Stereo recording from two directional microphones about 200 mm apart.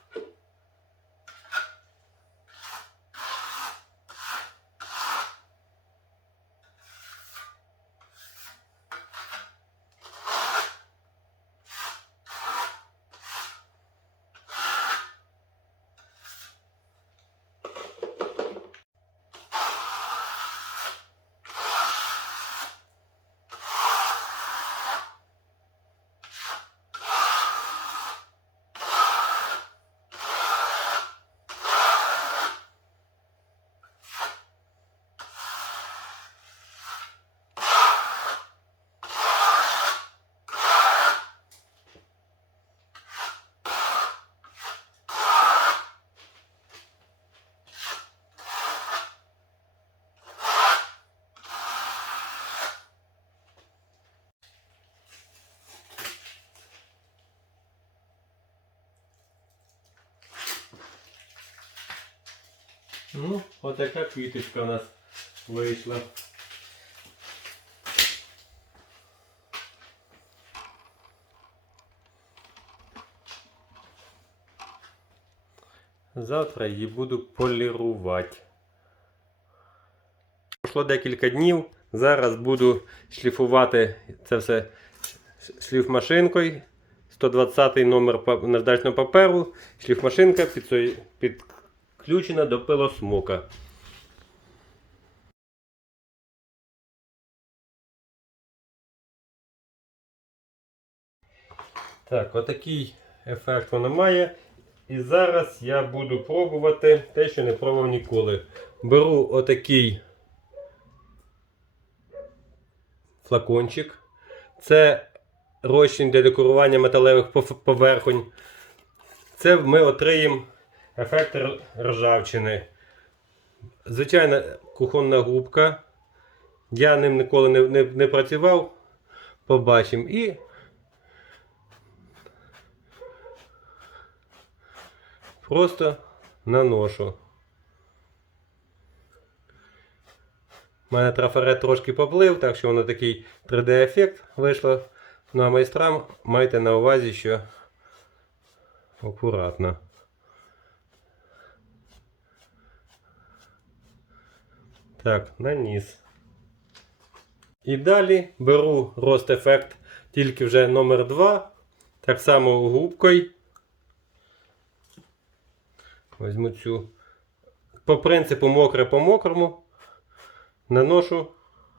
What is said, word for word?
Ну, отака квіточка у нас вийшла. Завтра її буду полірувати. Пройшло декілька днів. Зараз буду шліфувати це все шліфмашинкою. сто двадцятий номер наждачного паперу. Шліфмашинка під, під включена до пилосмока. Так, отакий ефект воно має. І зараз я буду пробувати те, що не пробував ніколи. Беру отакий флакончик. Це розчин для декорування металевих поверхонь. Це ми отримаємо ефект ржавчини. Звичайна кухонна губка. Я ним ніколи не, не, не працював. Побачимо. І просто наношу. У мене трафарет трошки поплив, так що воно такий три де ефект вийшло. Ну а майстрам майте на увазі, що акуратно. Так, наніс. І далі беру Рост-Ефект, тільки вже номер два. Так само губкою. Візьму цю. По принципу мокре по мокрому. Наношу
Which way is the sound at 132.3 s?
55° right (ahead or behind).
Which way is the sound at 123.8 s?
50° right (ahead or behind).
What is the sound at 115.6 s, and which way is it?
Speech, 55° right (ahead or behind).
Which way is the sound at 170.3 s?
60° right (ahead or behind).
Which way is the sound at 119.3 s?
55° right (ahead or behind).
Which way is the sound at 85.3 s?
15° left (ahead or behind).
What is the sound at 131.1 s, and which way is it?
Neigh, 60° right (ahead or behind).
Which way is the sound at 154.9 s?
60° right (ahead or behind).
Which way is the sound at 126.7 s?
55° right (ahead or behind).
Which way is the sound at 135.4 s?
60° right (ahead or behind).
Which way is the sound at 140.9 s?
65° right (ahead or behind).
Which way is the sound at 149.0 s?
60° right (ahead or behind).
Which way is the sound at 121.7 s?
30° right (ahead or behind).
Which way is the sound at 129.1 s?
60° right (ahead or behind).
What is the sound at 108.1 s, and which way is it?
Speech, 40° right (ahead or behind).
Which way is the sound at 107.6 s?
25° right (ahead or behind).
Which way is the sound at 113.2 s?
30° right (ahead or behind).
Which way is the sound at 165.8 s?
55° right (ahead or behind).